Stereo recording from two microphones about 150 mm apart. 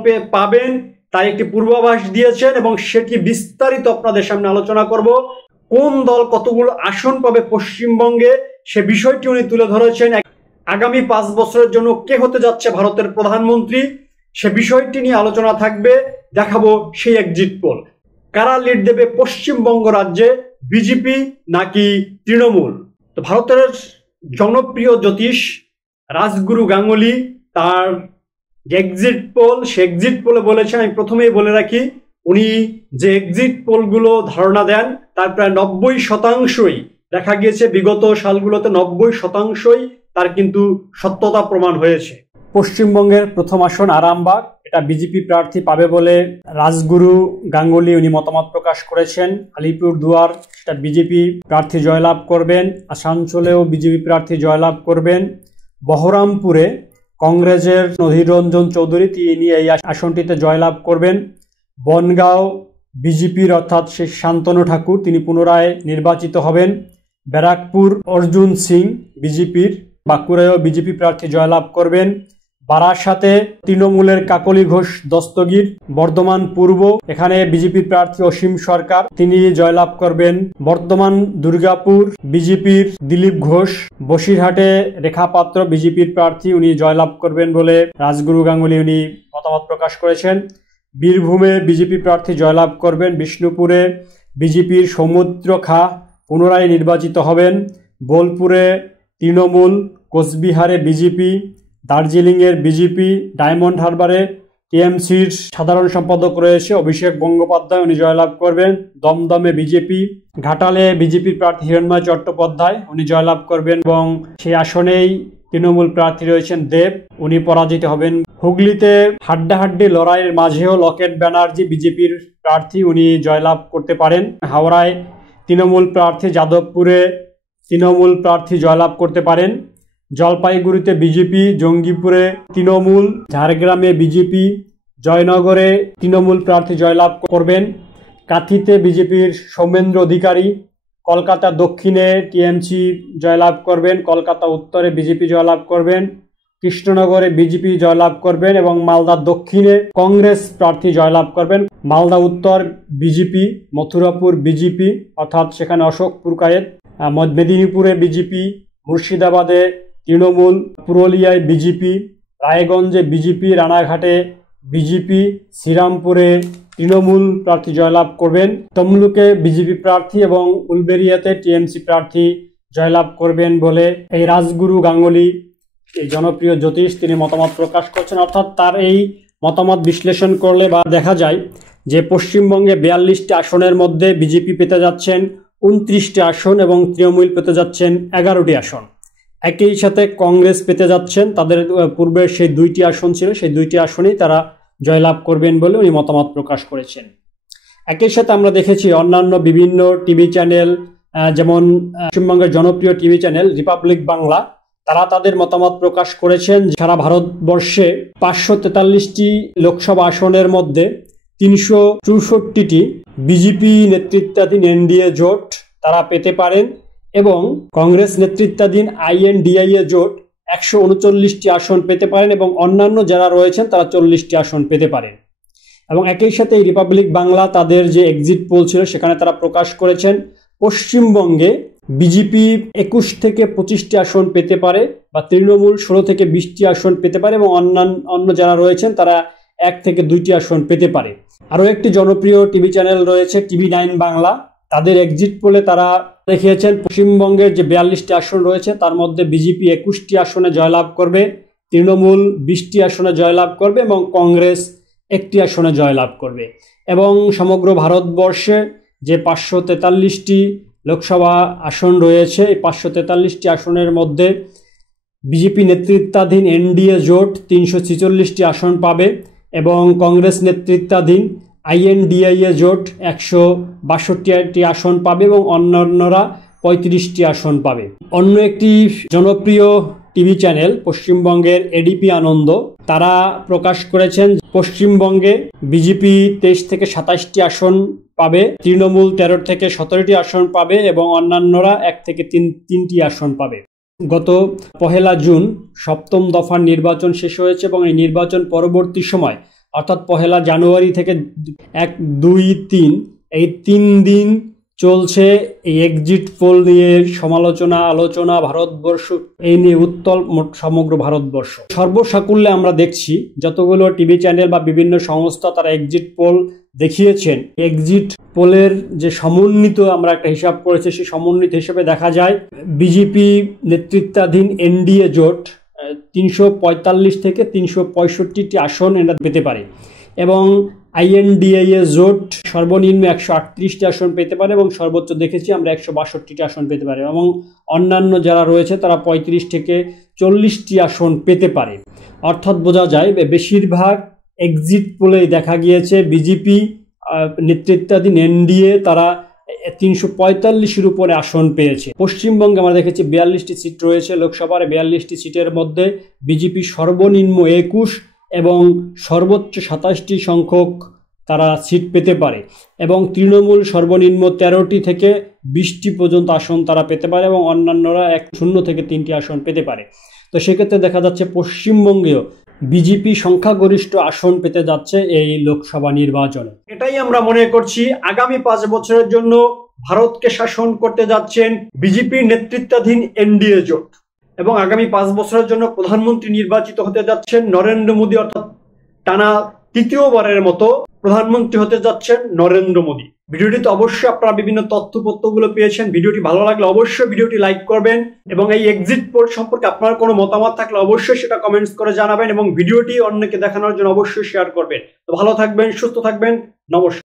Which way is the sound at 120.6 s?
10° left (ahead or behind).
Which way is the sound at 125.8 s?
15° left (ahead or behind).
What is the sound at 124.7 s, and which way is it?
Speech, 5° left (ahead or behind).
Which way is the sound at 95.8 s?
25° left (ahead or behind).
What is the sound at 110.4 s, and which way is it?
A man's voice, 20° left (ahead or behind).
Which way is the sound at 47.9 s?
25° left (ahead or behind).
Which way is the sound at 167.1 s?
25° left (ahead or behind).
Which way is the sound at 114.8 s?
30° left (ahead or behind).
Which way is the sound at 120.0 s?
20° left (ahead or behind).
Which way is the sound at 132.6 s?
20° left (ahead or behind).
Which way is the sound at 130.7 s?
5° left (ahead or behind).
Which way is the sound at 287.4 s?
45° left (ahead or behind).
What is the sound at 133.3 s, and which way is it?
Speech, 30° left (ahead or behind).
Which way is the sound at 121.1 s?
20° left (ahead or behind).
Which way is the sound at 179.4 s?
25° left (ahead or behind).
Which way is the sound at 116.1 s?
Centre (ahead or behind).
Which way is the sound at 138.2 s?
30° left (ahead or behind).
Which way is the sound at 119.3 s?
25° left (ahead or behind).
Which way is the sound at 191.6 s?
30° left (ahead or behind).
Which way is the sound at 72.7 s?
25° left (ahead or behind).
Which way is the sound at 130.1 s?
20° left (ahead or behind).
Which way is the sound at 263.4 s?
40° left (ahead or behind).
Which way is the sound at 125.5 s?
25° left (ahead or behind).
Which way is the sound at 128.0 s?
20° left (ahead or behind).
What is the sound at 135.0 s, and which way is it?
Speech, 25° left (ahead or behind).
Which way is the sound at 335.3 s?
40° left (ahead or behind).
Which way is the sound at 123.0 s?
5° left (ahead or behind).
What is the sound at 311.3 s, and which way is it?
Speech, 40° left (ahead or behind).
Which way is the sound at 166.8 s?
15° left (ahead or behind).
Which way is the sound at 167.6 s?
30° left (ahead or behind).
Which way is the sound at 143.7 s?
30° left (ahead or behind).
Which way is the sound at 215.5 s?
40° left (ahead or behind).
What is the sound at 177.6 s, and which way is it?
A man's voice, 40° left (ahead or behind).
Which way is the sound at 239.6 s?
35° left (ahead or behind).